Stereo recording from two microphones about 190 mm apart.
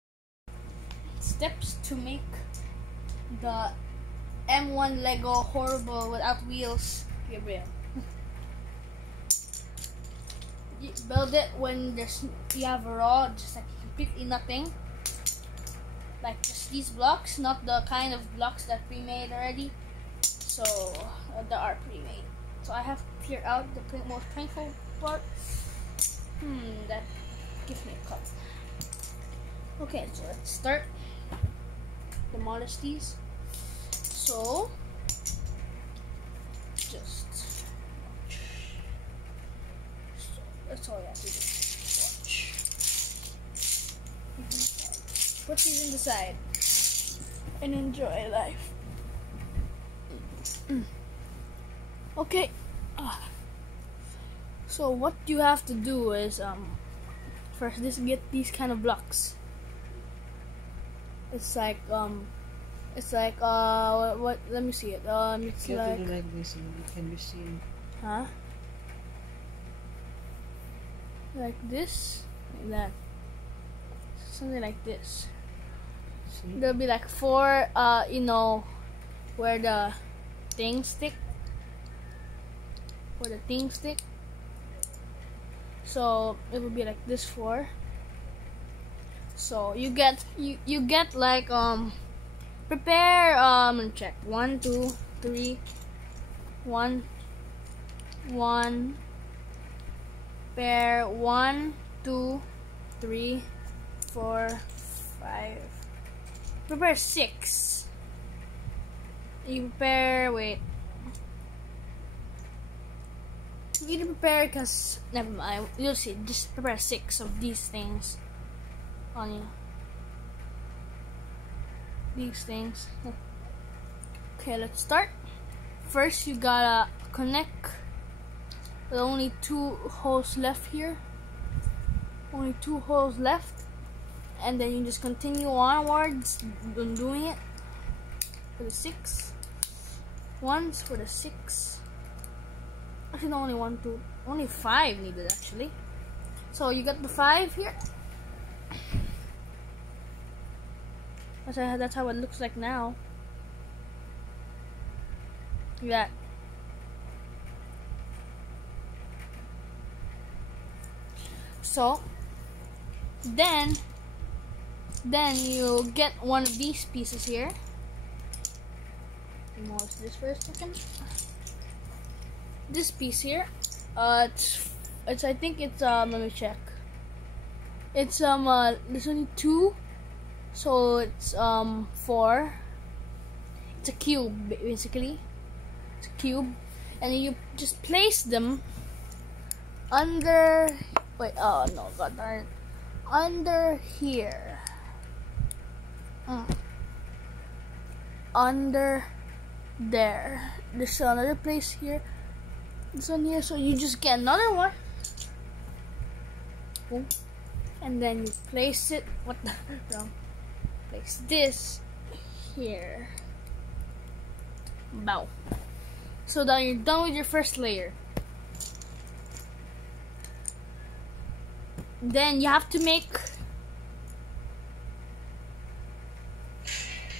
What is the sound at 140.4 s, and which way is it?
A woman's voice, 10° left (ahead or behind).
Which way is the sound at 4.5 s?
10° right (ahead or behind).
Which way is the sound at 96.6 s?
10° left (ahead or behind).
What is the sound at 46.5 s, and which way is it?
Music, centre (ahead or behind).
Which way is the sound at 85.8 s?
5° left (ahead or behind).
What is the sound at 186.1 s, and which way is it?
Speech, 10° left (ahead or behind).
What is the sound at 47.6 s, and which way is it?
A woman's voice, 5° left (ahead or behind).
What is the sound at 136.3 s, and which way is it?
A woman's voice, 10° left (ahead or behind).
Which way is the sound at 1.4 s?
Centre (ahead or behind).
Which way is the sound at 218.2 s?
20° left (ahead or behind).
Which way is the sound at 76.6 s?
5° left (ahead or behind).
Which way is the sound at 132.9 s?
10° left (ahead or behind).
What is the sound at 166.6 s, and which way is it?
Speech, centre (ahead or behind).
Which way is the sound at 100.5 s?
5° left (ahead or behind).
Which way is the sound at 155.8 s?
10° left (ahead or behind).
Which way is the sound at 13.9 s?
5° right (ahead or behind).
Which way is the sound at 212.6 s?
5° right (ahead or behind).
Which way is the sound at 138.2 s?
15° left (ahead or behind).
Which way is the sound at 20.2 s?
Centre (ahead or behind).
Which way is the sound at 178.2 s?
5° left (ahead or behind).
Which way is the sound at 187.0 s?
20° left (ahead or behind).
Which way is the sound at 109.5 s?
5° left (ahead or behind).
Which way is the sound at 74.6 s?
10° left (ahead or behind).